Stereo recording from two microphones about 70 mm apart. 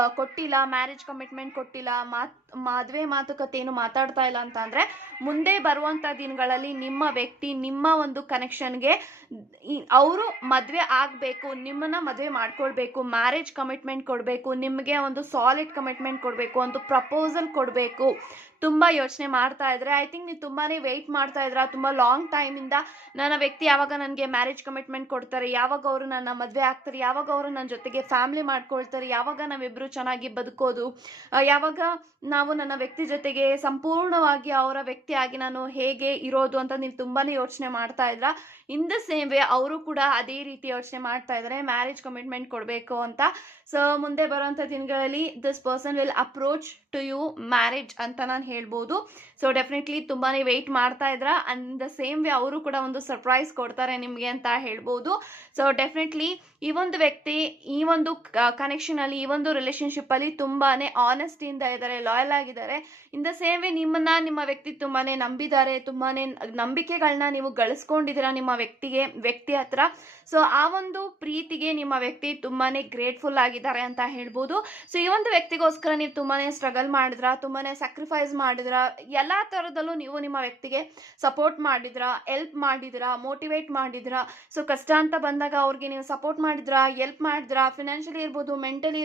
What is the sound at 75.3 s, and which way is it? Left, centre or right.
A woman's voice, centre.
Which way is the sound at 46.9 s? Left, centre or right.
Centre.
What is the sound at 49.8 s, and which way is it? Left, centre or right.
A woman's voice, centre.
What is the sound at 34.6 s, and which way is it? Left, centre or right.
A woman's voice, centre.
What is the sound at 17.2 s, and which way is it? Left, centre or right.
Speech, right.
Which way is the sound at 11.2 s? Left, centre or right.
Centre.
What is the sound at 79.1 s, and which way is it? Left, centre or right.
A woman's voice, right.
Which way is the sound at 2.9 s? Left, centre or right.
Right.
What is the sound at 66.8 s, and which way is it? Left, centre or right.
A woman's voice, right.